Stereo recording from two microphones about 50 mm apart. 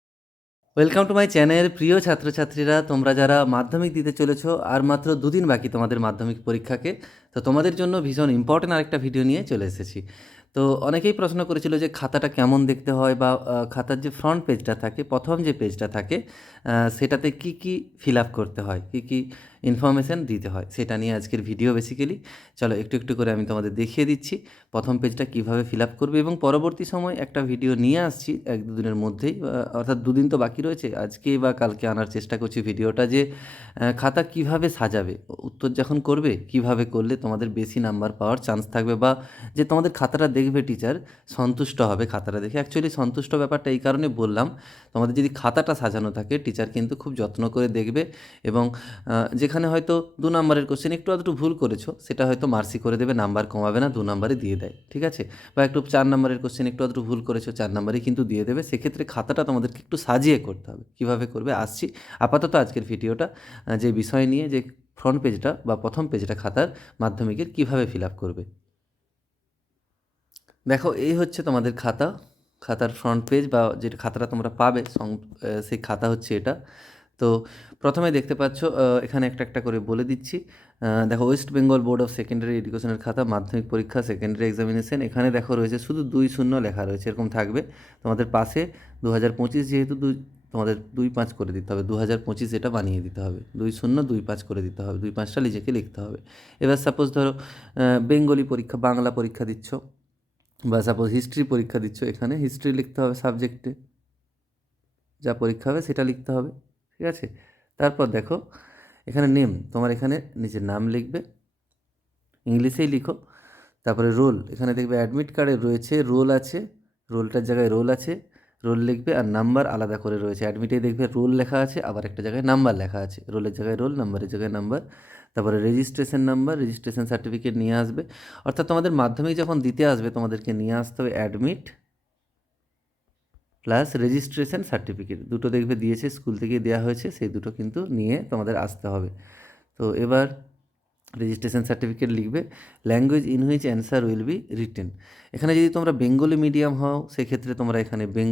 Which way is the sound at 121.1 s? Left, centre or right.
Right.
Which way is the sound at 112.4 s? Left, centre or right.
Right.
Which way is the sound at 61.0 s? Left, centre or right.
Left.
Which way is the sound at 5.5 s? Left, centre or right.
Left.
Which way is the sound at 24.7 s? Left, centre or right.
Left.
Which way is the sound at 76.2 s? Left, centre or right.
Right.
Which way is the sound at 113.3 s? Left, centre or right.
Right.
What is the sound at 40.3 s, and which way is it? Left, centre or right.
Speech, left.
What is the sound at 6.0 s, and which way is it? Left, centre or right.
Speech, centre.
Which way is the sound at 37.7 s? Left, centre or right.
Left.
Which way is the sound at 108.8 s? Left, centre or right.
Right.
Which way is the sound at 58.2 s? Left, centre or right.
Left.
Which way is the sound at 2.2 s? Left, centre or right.
Centre.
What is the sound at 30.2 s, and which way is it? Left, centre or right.
Speech, centre.